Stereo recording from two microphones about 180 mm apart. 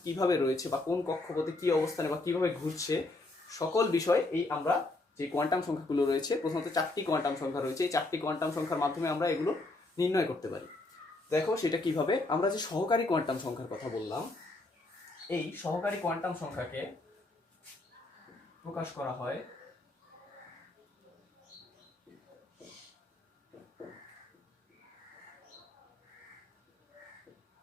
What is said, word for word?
কিভাবে রয়েছে বা কোন কক্ষপথে কি অবস্থানে বা কিভাবে ঘুরছে সকল বিষয় এই আমরা যে কোয়ান্টাম সংখ্যাগুলো রয়েছে, প্রথমত চারটি কোয়ান্টাম সংখ্যা রয়েছে, এই চারটি কোয়ান্টাম সংখ্যার মাধ্যমে আমরা এগুলো নির্ণয় করতে পারি। দেখো সেটা কিভাবে, আমরা যে সহকারী কোয়ান্টাম সংখ্যার কথা বললাম, এই সহকারী কোয়ান্টাম সংখ্যাকে প্রকাশ করা হয়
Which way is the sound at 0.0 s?
20° left (ahead or behind).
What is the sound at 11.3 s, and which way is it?
Speech, 20° left (ahead or behind).